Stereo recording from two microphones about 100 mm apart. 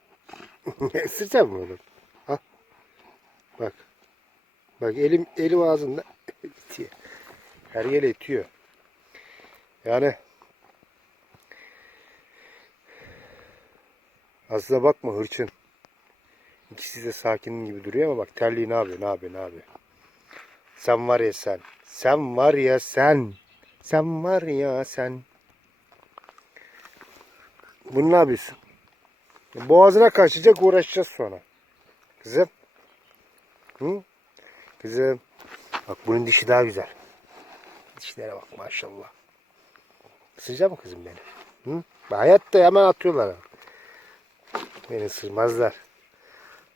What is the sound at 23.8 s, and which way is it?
Speech, 15° right (ahead or behind).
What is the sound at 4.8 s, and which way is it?
Speech, 5° right (ahead or behind).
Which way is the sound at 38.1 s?
15° right (ahead or behind).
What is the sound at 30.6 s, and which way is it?
Speech, 20° right (ahead or behind).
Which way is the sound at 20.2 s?
5° right (ahead or behind).